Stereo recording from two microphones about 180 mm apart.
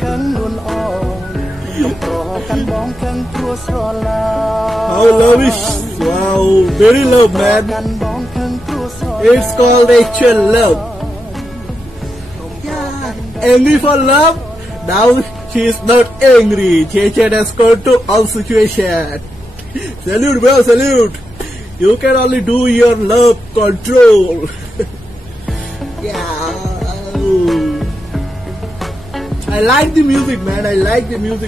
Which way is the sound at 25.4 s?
Centre (ahead or behind).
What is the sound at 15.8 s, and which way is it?
Speech, centre (ahead or behind).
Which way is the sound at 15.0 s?
Centre (ahead or behind).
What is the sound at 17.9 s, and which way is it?
Speech, 20° left (ahead or behind).